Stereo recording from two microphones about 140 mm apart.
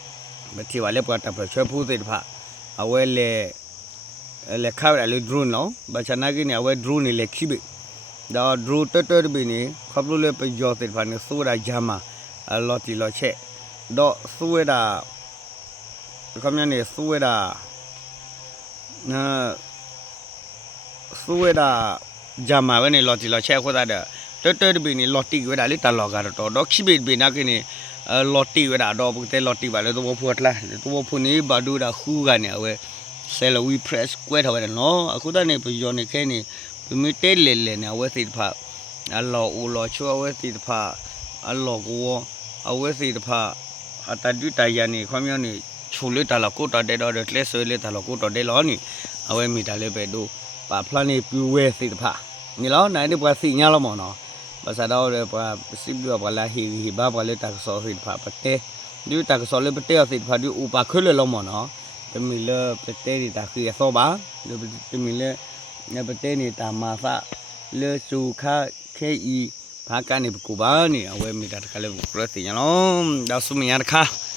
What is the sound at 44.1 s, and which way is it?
Speech, 10° right (ahead or behind).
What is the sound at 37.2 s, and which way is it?
Speech, 5° right (ahead or behind).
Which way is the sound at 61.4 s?
20° right (ahead or behind).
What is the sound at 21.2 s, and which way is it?
Speech, 20° right (ahead or behind).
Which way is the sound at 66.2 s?
5° right (ahead or behind).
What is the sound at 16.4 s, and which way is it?
Speech, 20° right (ahead or behind).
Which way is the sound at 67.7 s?
10° right (ahead or behind).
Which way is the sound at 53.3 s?
40° right (ahead or behind).